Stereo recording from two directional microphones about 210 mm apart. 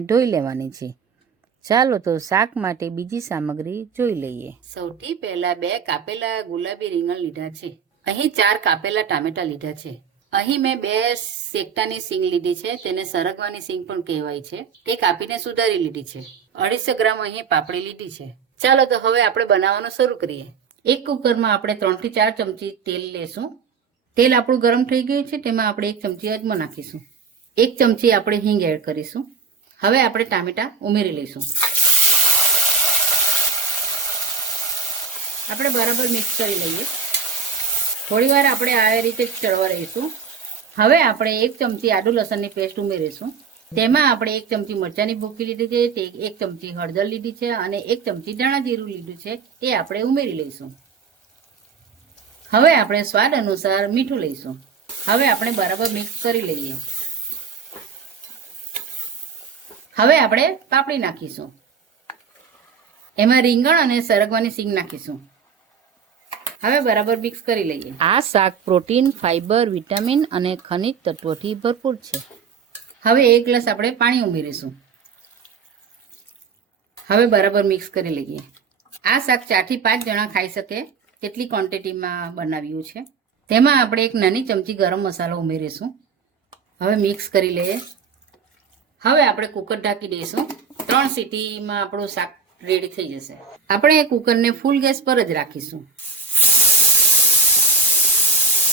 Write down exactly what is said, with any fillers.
ધોઈ લેવાની છે। ચાલો તો શાક માટે બીજી સામગ્રી જોઈ લઈએ। સૌથી પહેલા બે કાપેલા ગુલાબી રીંગણ લીધા છે। અહીં ચાર કાપેલા ટામેટા લીધા છે। અહીં મેં બે શેકટાની સિંગ લીધી છે, તેને સરગવાની સિંગ પણ કહેવાય છે, તે કાપીને સુધારી લીધી છે। અઢીસો ગ્રામ અહીં પાપડી લીધી છે। ચાલો તો હવે આપણે બનાવવાનું શરૂ કરીએ। એક કુકરમાં આપણે ત્રણ થી ચાર ચમચી તેલ લેશું। તેલ આપણું ગરમ થઈ ગયું છે, તેમાં આપણે એક ચમચી અજમો નાખીશું। એક ચમચી આપણે હિંગ એડ કરીશું। હવે આપણે ટામેટા ઉમેરી લઈશું। આપણે બરાબર મિક્સ કરી લઈએ। થોડી વાર આપણે આ રીતે ચડવા રહીશું। હવે આપણે એક ચમચી આદુ લસણની પેસ્ટ ઉમેરીશું। તેમાં આપણે એક ચમચી મરચાંની ભૂકી લીધી છે, તે એક ચમચી હળદર લીધી છે અને એક ચમચી ધાણા જીરું લીધું છે, તે આપણે ઉમેરી લઈશું। હવે આપણે સ્વાદ અનુસાર મીઠું લઈશું। હવે આપણે બરાબર મિક્સ કરી લઈએ। હવે આપણે પાપડી નાખીશું। એમાં રીંગણ અને સરગવાની સિંગ નાખીશું। હવે બરાબર મિક્સ કરી લઈએ। આ શાક પ્રોટીન, ફાઈબર, વિટામિન અને ખનિજ તત્વોથી ભરપૂર છે। હવે એક ગ્લાસ આપણે પાણી ઉમેરીશું। હવે બરાબર મિક્સ કરી લઈએ। આ શાક ચાર થી પાંચ જણા ખાઈ શકે તેટલી ક્વોન્ટિટીમાં બનાવ્યું છે। તેમાં આપણે એક નાની ચમચી ગરમ મસાલો ઉમેરીશું। હવે મિક્સ કરી લઈએ। હવે આપણે કુકર ઢાંકી દઈશું। ત્રણ સીટીમાં આપણું શાક રેડી થઈ જશે। આપણે કુકરને ફૂલ ગેસ પર જ રાખીશું।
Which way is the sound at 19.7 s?
60° right (ahead or behind).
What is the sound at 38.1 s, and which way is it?
Speech, 45° right (ahead or behind).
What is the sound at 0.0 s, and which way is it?
Speech, 15° right (ahead or behind).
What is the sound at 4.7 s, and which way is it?
A woman's voice, 55° right (ahead or behind).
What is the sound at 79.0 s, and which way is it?
A woman's voice, 45° right (ahead or behind).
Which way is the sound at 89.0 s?
55° right (ahead or behind).